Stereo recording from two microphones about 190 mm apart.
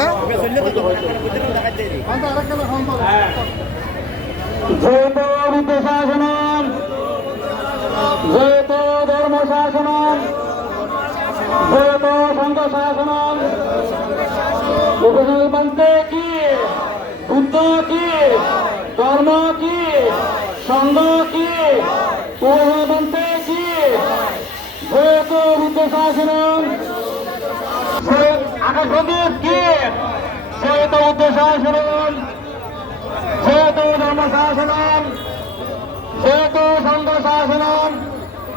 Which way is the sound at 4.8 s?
15° right (ahead or behind).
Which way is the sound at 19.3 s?
20° right (ahead or behind).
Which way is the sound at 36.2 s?
25° right (ahead or behind).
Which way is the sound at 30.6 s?
Centre (ahead or behind).